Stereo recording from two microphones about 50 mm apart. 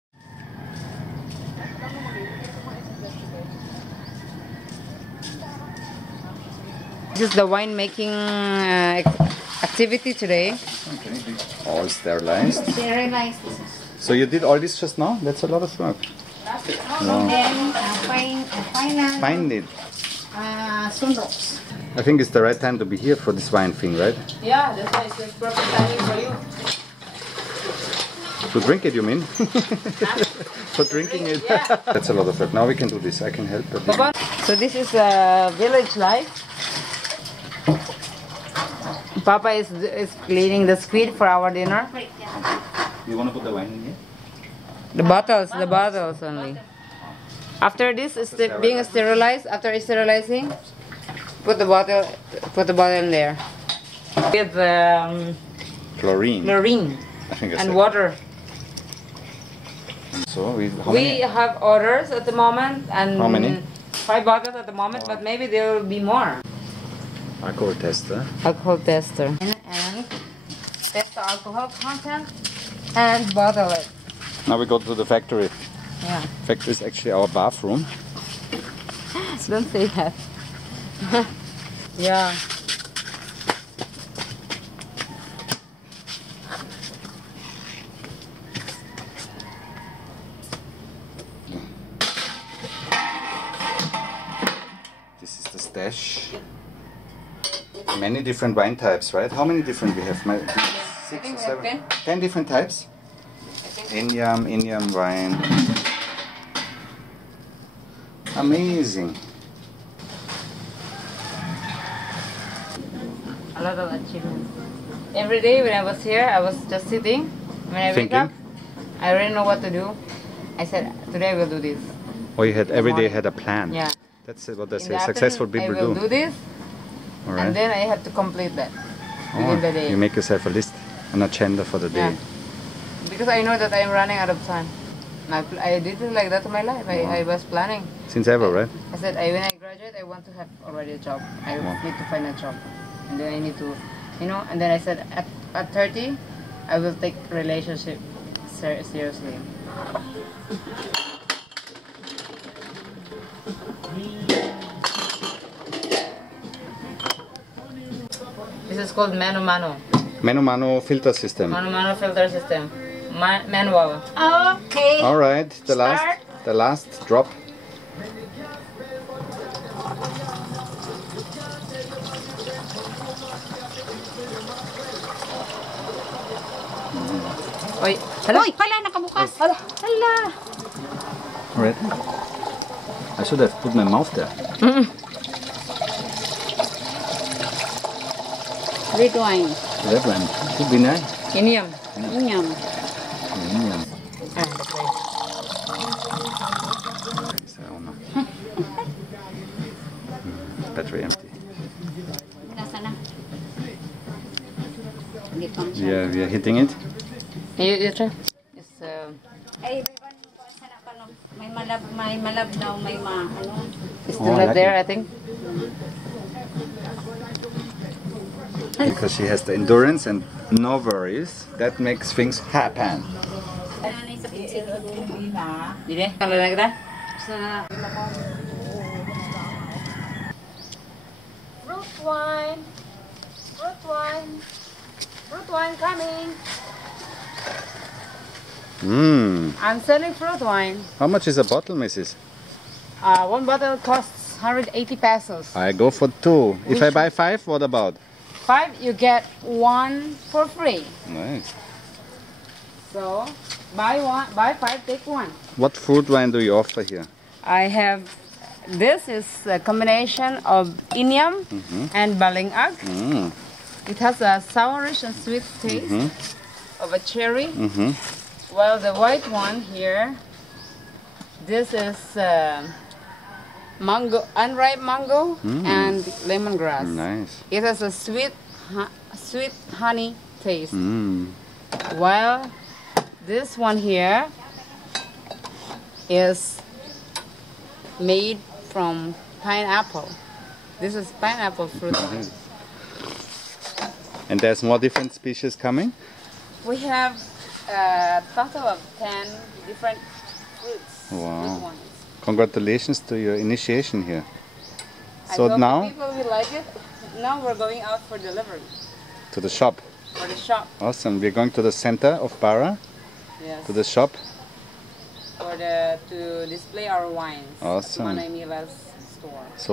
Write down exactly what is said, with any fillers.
This is the wine making uh, activity today. Okay, all sterilized. Sterilized. So you did all this just now? That's a lot of work. Wow. Then uh, fine, uh, final. Find it. Uh, sunrocks. I think it's the right time to be here for this wine thing, right? Yeah, that's why it's the perfect timing for you. To drink it, you mean? For drinking it? Yeah. That's a lot of work. Now we can do this. I can help. So this is uh, village life. Papa is, is cleaning the squid for our dinner. You want to put the wine in here? The bottles, the bottles only. After this, is being sterilized. After sterilizing, put the bottle, put the bottle in there with um, chlorine, chlorine, I think and water. So we we many? have orders at the moment, and how many? Five bottles at the moment, oh. But maybe there will be more. Alcohol tester. Alcohol tester. And, and test the alcohol content and bottle it. Now we go to the factory. Yeah. Factory is actually our bathroom. Don't say that. Yeah. This is the stash. Many different wine types, right? How many different we have? My, six or seven? Ten. ten different types? Enyam, Enyam wine. Amazing. A lot of achievements. Every day when I was here, I was just sitting. When I wake up, I didn't know what to do. I said, today I will do this. Oh, you had every day had a plan. Yeah. That's what they say. Successful people do. I will do, do this. All right. And then I have to complete that within oh, the day. You make yourself a list, an agenda for the day. Yeah. Because I know that I am running out of time. I, I did it like that in my life. I, wow. I was planning. Since ever, I, right? I said, I, when I graduate, I want to have already a job. I wow. need to find a job. And then I need to, you know, and then I said, at, at thirty, I will take relationship ser seriously. This is called Mano Mano. Mano Mano filter system. Mano Mano filter system. Ma manual. Okay. All right. The Start. last, the last drop. Oy, hala. Oy, pala, nakabukas. Hala. Hala. Alright. I should have put my mouth there. Mm-mm. Red wine. Red wine. Should be nice. Yum. Yum. Yum. Yum. Ah, that's right. Battery empty. Yeah, we are hitting it. You, you try. Yes. Uh, Ay, may malab, may malab now, may ma, ano? It's still oh, not like there, it. I think. Because she has the endurance and no worries, that makes things happen. Fruit wine, fruit wine, fruit wine coming. Mm. I'm selling fruit wine. How much is a bottle, Missus? Uh, one bottle costs one hundred eighty pesos. I go for two. If I buy five, what about? Five, you get one for free. Nice. So, buy one, buy five, take one. What fruit wine do you offer here? I have, this is a combination of Inyam mm-hmm. and Balingag. Mm. It has a sourish and sweet taste mm-hmm. of a cherry. Mm-hmm. Well, the white one here, this is uh, mango, unripe mango mm. and lemongrass. Nice. It has a sweet, hu sweet honey taste. Mm. While this one here is made from pineapple. This is pineapple fruit. Nice. And there's more different species coming? We have a total of ten different fruits. Wow. Congratulations to your initiation here. I so hope now people will like it. Now we're going out for delivery. To the shop? For the shop. Awesome. We're going to the center of Barra? Yes. To the shop? For the, to display our wines. Awesome. Manay Mila's store. So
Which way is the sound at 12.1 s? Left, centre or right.
Left.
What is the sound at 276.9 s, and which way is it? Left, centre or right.
Speech, centre.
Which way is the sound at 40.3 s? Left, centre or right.
Centre.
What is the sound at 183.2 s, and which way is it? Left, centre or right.
Speech, centre.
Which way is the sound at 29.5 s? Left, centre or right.
Centre.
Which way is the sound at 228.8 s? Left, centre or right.
Left.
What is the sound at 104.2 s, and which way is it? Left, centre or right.
Speech, centre.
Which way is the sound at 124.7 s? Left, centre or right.
Centre.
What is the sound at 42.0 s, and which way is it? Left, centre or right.
Speech, centre.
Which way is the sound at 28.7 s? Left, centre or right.
Left.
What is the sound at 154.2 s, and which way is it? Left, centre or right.
Music, centre.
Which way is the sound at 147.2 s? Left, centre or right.
Centre.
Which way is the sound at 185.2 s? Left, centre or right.
Centre.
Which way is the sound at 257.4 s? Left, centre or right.
Left.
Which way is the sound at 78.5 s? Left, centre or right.
Left.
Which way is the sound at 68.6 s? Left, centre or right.
Left.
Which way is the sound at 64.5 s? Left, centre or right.
Centre.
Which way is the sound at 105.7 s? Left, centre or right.
Right.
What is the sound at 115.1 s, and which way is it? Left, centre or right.
Speech, centre.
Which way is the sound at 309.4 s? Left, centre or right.
Centre.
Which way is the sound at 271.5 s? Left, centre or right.
Centre.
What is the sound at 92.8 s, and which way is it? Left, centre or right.
Music, right.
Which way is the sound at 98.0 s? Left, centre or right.
Left.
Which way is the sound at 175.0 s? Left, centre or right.
Centre.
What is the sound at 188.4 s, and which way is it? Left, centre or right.
Water, centre.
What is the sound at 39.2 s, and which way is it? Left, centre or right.
Speech, centre.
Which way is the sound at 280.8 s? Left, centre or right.
Centre.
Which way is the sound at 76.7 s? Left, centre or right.
Left.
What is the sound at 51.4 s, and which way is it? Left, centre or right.
A woman's voice, centre.